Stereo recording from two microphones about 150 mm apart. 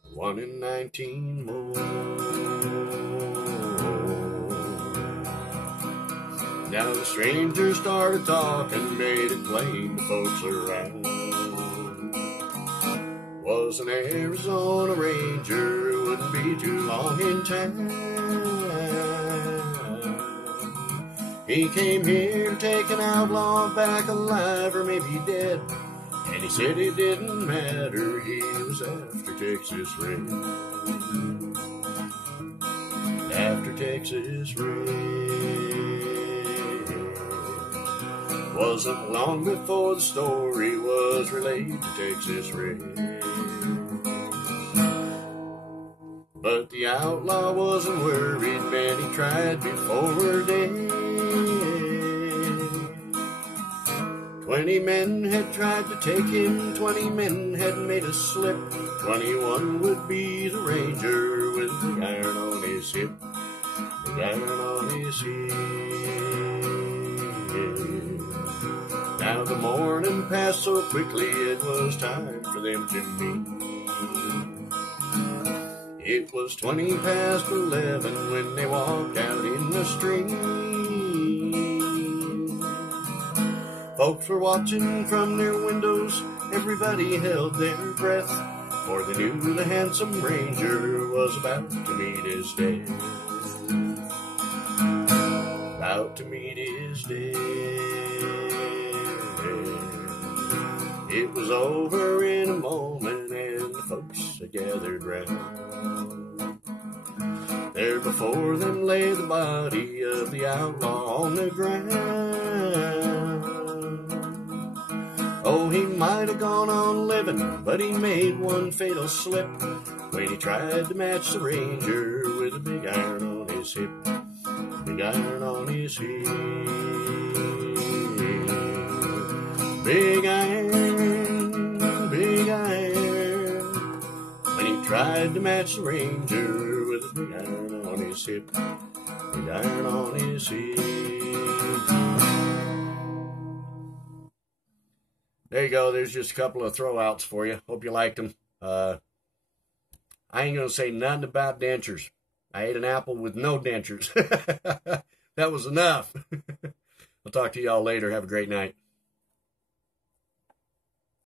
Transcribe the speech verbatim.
one in nineteen more. Now the stranger started talking, made it plain to folks around. Was an Arizona Ranger who wouldn't be too long in town. He came here to take an outlaw back alive or maybe dead. And he said it didn't matter, he was after Texas Red. After Texas Red. Wasn't long before the story was relayed to Texas Red. But the outlaw wasn't worried, man, he tried before we're dead. Twenty men had tried to take him, twenty men had made a slip. Twenty-one would be the Ranger with the iron on his hip. The iron on his hip. Now the morning passed so quickly, it was time for them to meet. It was twenty past eleven when they walked out in the street. Folks were watching from their windows, everybody held their breath, for they knew the handsome Ranger was about to meet his death. About to meet his death. It was over in a moment and the folks had gathered round. There before them lay the body of the outlaw on the ground. Oh, he might have gone on living, but he made one fatal slip when he tried to match the Ranger with a big iron on his hip. Big iron on his hip. Big iron, big iron. When he tried to match the Ranger with a big iron on his hip. Big iron on his hip. There you go. There's just a couple of throwouts for you. Hope you liked them. Uh, I ain't going to say nothing about dentures. I ate an apple with no dentures. That was enough. I'll talk to y'all later. Have a great night.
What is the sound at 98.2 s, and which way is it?
Music, 15° right (ahead or behind).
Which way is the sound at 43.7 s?
25° right (ahead or behind).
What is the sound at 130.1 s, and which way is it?
Music, 5° right (ahead or behind).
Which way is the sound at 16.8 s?
10° right (ahead or behind).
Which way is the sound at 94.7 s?
25° right (ahead or behind).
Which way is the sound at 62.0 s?
10° right (ahead or behind).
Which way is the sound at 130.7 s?
15° right (ahead or behind).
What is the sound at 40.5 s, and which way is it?
Music, 15° right (ahead or behind).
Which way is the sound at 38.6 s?
5° right (ahead or behind).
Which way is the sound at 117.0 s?
10° right (ahead or behind).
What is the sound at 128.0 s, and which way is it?
Music, 20° right (ahead or behind).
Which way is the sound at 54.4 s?
10° right (ahead or behind).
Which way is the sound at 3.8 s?
20° right (ahead or behind).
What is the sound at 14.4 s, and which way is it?
Music, 10° right (ahead or behind).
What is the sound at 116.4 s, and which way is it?
Music, 30° right (ahead or behind).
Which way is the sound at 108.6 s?
10° right (ahead or behind).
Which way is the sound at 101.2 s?
10° right (ahead or behind).